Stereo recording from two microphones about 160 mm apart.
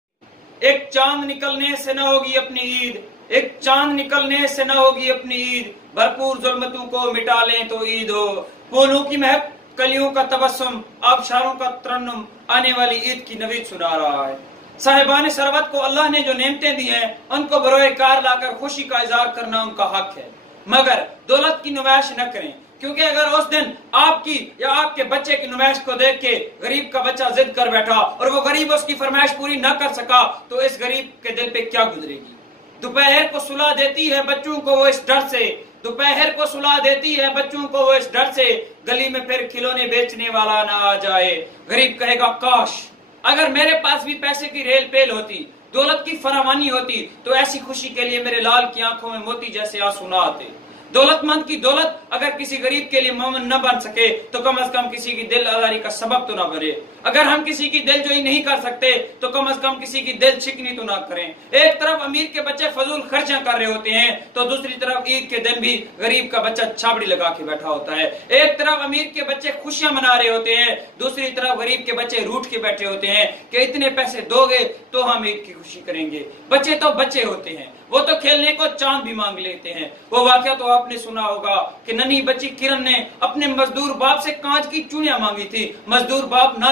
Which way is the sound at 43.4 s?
10° right (ahead or behind).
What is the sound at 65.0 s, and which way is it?
A man's voice, 15° right (ahead or behind).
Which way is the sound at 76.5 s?
15° right (ahead or behind).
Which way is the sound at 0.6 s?
15° right (ahead or behind).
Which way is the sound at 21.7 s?
15° right (ahead or behind).